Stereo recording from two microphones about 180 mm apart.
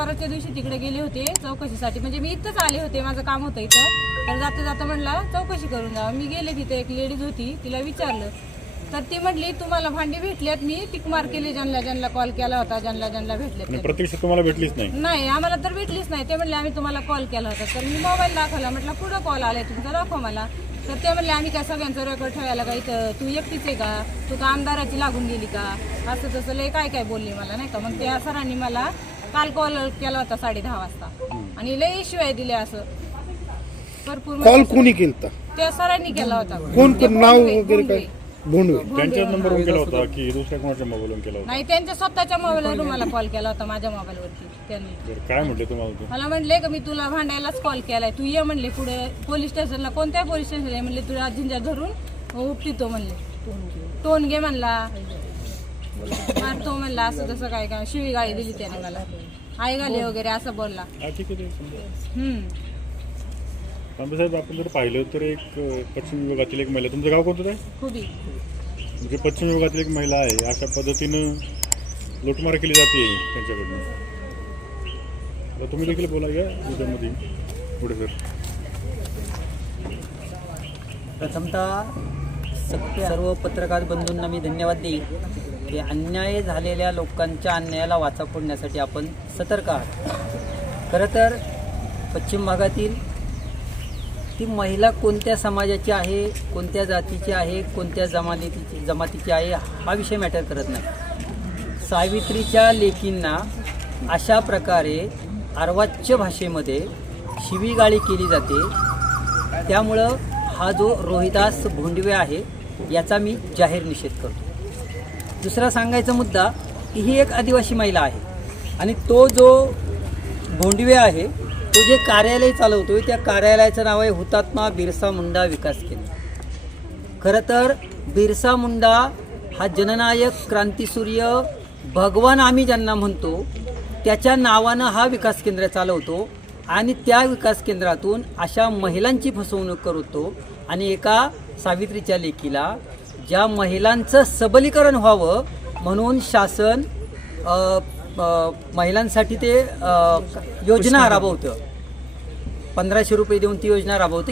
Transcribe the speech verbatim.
परवाच्या दिवशी तिकडे गेले होते चौकशीसाठी, म्हणजे मी इथंच आले होते, माझं काम होतं इथं, तर जाता जाता म्हणला चौकशी करून जावं. मी गेले, तिथे एक लेडीज होती, तिला विचारलं तर ती म्हटली तुम्हाला भांडी भेटल्यात, मी टिक मार केली ज्यांना ज्यांना कॉल केला होता, ज्यांना ज्यांना भेटले. प्रत्यक्ष तुम्हाला भेटलीच नाही? नाही, आम्हाला तर भेटलीच नाही. ते म्हणले आम्ही तुम्हाला कॉल केला होता. तर मी मोबाईल दाखवला, म्हटलं कुठं कॉल आलाय तुमचा, दाखव मला. तर ते म्हणले आम्ही काय सगळ्यांचं रेकॉर्ड ठेवायला का इथं, तू एकटीच आहे का, तू का आमदाराची लागून गेली का, असं तसं लय काय काय बोलली मला, नाही का. मग त्या सरांनी मला काल कॉल केला होता साडे दहा वाजता आणि लय शिवाय दिले असं भरपूर. कॉल कोणी केला? त्या सरांनी केला होता. कोण नाव वगैरे काय? त्यांच्या नंबरवरून केला होता की दुसऱ्या कोणाच्या मोबाईलवरून केला होता? नाही, त्यांच्या स्वतःच्या मोबाईलवरून मला कॉल केला होता, माझ्या मोबाईलवरती. त्यांनी काय म्हटले तुम्हाला? मला म्हणले की मी तुला भांडायलाच कॉल केलाय, तू ये म्हणले पुढे पोलीस स्टेशनला. कोणत्या पोलीस स्टेशनला म्हणले? तुला झिंजा धरून उपटितो म्हणले, टोन घे म्हणला, मारतो म्हणला, असं तसं काय काय शिवी गाळी दिली त्याने मला, आई गाली वगैरे असं बोलला. हम्म साहेब, आपण जर पाहिलं तर एक पश्चिम विभागातील एक महिला, तुमचं गाव कोणतं आहे? खुबी. म्हणजे पश्चिम विभागातील एक महिला आहे, अशा पद्धतीनं लुटमार केली जाते त्यांच्याकडून. आता तुम्ही देखील बोला या उद्यामध्ये पुढे सर. प्रथमतः सर्व पत्रकार बंधूंना मी धन्यवाद देईन की अन्याय झालेल्या लोकांच्या अन्यायाला वाचा फोडण्यासाठी आपण सतर्क आहात. खरं तर पश्चिम भागातील ती महिला कोणत्या समाजाची आहे, कोणत्या जातीची आहे, कोणत्या जमातीची जमातीची आहे हा विषय मॅटर करत नाही. सावित्रीच्या लेकींना अशा प्रकारे अर्वाच्य भाषेमध्ये शिवीगाळी केली जाते. त्यामुळं हा जो रोहिदास भोंडवे आहे याचा मी जाहीर निषेध करतो. दुसरा सांगायचा मुद्दा की ही एक आदिवासी महिला आहे आणि तो जो भोंडवे आहे तो जे कार्यालय चालवतो त्या कार्यालयाचं नाव आहे हुतात्मा बिरसा मुंडा विकास केंद्र. खरं तर बिरसा मुंडा हा जननायक क्रांतीसूर्य भगवान आम्ही ज्यांना म्हणतो त्याच्या नावानं हा विकास केंद्र चालवतो आणि त्या विकास केंद्रातून अशा महिलांची फसवणूक करतो. आणि एका सावित्रीच्या लेकीला ज्या महिलांचं सबलीकरण व्हावं म्हणून शासन महिलांसाठी ते योजना राबवतं, पंधराशे रुपये देऊन ती योजना राबवते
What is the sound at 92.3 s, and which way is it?
Speech, 5° left (ahead or behind).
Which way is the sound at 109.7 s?
5° left (ahead or behind).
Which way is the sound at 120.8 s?
5° left (ahead or behind).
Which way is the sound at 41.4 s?
5° left (ahead or behind).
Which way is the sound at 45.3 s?
45° left (ahead or behind).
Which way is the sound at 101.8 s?
5° left (ahead or behind).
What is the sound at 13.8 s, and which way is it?
Speech, 45° left (ahead or behind).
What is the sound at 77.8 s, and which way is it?
Speech, 55° left (ahead or behind).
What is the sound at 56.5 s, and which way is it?
Speech, centre (ahead or behind).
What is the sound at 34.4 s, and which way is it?
Speech, 45° left (ahead or behind).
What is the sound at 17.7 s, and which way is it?
Speech, 65° left (ahead or behind).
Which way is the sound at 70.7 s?
60° left (ahead or behind).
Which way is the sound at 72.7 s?
Centre (ahead or behind).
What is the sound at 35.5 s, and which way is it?
Speech, centre (ahead or behind).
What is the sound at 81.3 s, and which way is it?
Speech, 10° left (ahead or behind).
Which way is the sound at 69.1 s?
55° left (ahead or behind).